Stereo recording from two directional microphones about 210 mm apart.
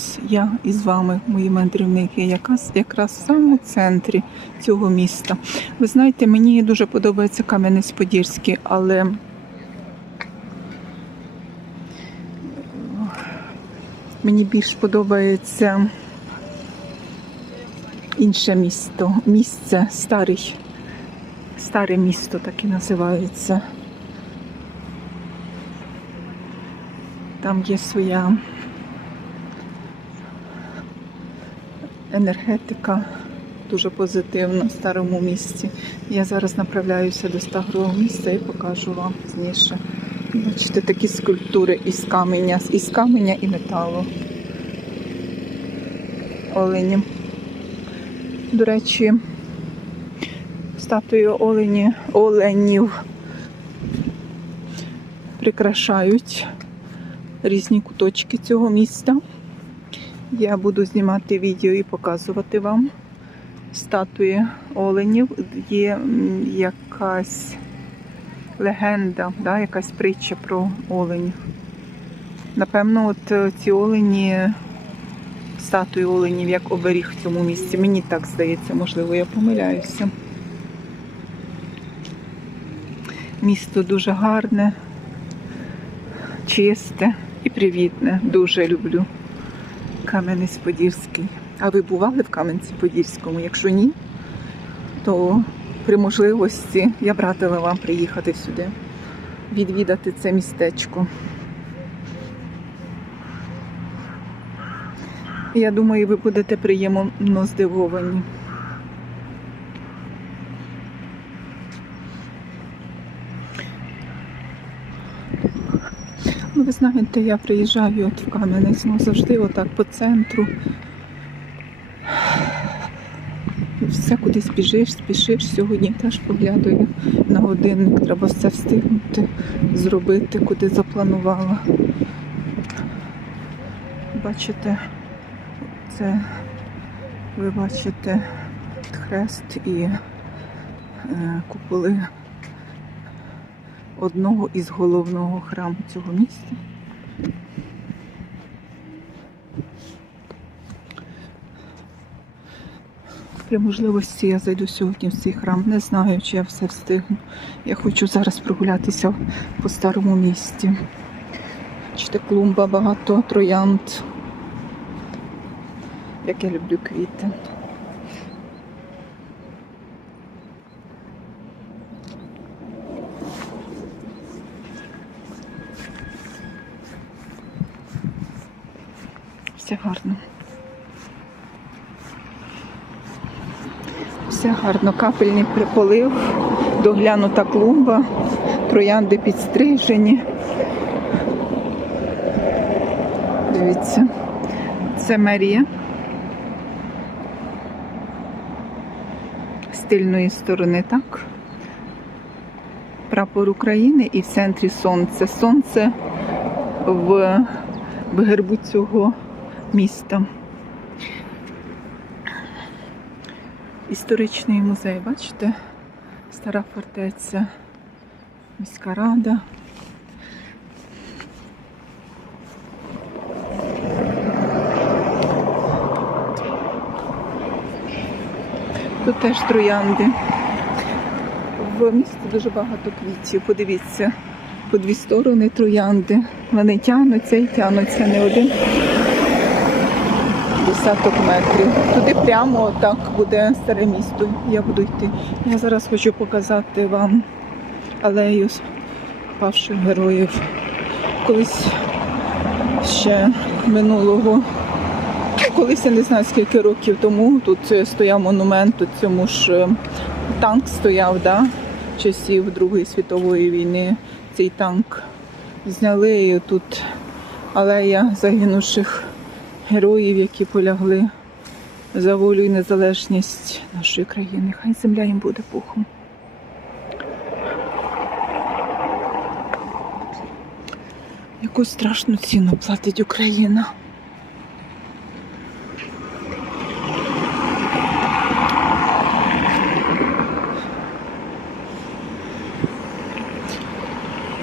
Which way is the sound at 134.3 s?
5° right (ahead or behind).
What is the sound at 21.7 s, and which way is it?
Speech, 10° right (ahead or behind).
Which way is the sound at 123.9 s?
35° right (ahead or behind).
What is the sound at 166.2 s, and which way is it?
Speech, 5° right (ahead or behind).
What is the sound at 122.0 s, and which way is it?
Crowd, 25° right (ahead or behind).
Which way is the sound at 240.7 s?
20° right (ahead or behind).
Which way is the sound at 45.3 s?
40° left (ahead or behind).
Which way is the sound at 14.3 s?
20° right (ahead or behind).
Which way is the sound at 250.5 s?
40° left (ahead or behind).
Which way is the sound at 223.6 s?
40° left (ahead or behind).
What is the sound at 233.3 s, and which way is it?
Speech, 10° right (ahead or behind).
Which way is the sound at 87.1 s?
Centre (ahead or behind).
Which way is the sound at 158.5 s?
15° right (ahead or behind).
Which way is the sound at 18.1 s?
20° right (ahead or behind).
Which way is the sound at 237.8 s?
45° left (ahead or behind).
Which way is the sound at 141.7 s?
15° right (ahead or behind).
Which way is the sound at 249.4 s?
30° right (ahead or behind).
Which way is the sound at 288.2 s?
5° left (ahead or behind).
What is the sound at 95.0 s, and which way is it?
Speech, 25° right (ahead or behind).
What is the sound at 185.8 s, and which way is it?
Speech, 10° right (ahead or behind).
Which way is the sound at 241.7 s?
40° right (ahead or behind).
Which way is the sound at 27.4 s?
25° right (ahead or behind).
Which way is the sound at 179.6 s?
5° right (ahead or behind).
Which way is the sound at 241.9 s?
15° right (ahead or behind).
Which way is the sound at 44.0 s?
35° left (ahead or behind).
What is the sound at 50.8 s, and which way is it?
Speech, centre (ahead or behind).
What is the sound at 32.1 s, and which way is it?
A woman's voice, 20° right (ahead or behind).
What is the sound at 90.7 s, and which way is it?
Speech, 15° right (ahead or behind).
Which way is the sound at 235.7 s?
20° right (ahead or behind).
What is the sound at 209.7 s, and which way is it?
Speech, 5° left (ahead or behind).